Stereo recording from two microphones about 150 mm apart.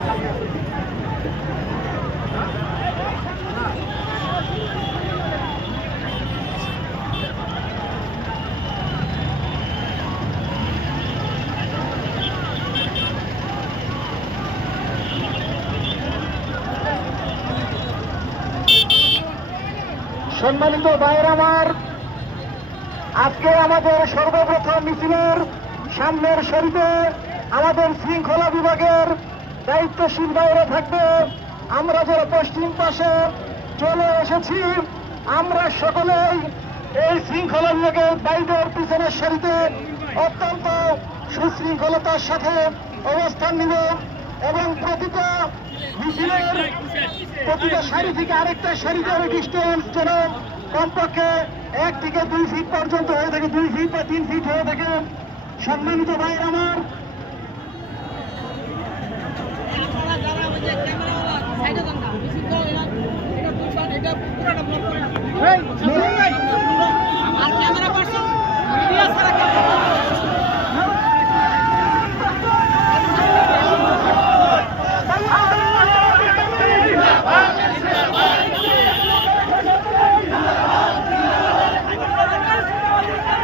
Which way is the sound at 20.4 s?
25° right (ahead or behind).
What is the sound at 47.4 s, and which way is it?
A man's voice, 25° right (ahead or behind).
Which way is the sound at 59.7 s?
60° right (ahead or behind).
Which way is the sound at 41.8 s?
25° right (ahead or behind).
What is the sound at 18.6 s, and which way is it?
Vehicle, centre (ahead or behind).